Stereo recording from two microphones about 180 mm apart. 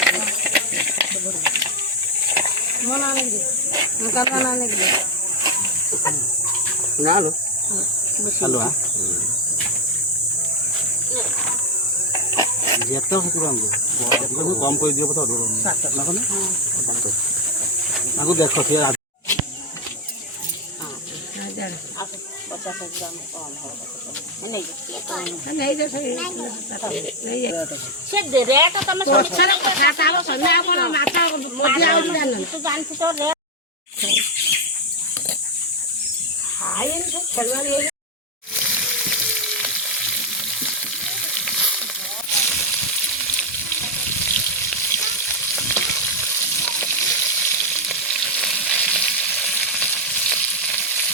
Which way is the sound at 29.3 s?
65° left (ahead or behind).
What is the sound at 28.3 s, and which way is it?
Speech, 20° right (ahead or behind).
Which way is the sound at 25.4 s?
60° left (ahead or behind).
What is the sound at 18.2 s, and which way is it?
Speech, 20° left (ahead or behind).